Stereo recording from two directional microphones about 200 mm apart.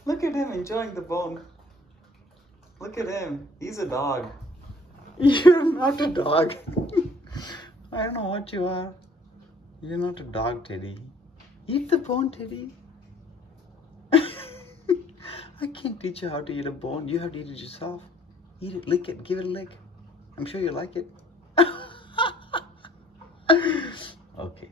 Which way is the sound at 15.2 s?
30° left (ahead or behind).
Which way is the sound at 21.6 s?
25° left (ahead or behind).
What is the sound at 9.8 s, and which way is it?
Speech, 25° left (ahead or behind).